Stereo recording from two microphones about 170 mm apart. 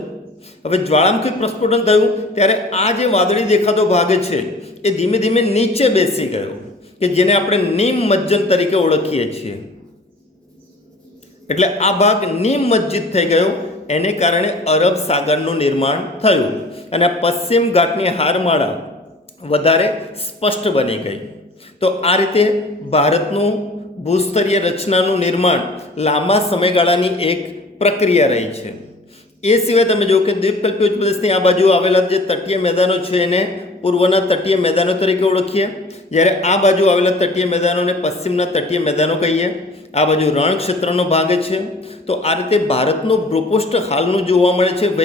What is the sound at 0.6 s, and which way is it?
A man's voice, 35° left (ahead or behind).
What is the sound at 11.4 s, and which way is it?
A man's voice, 40° left (ahead or behind).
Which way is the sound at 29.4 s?
35° left (ahead or behind).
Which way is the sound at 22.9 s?
35° left (ahead or behind).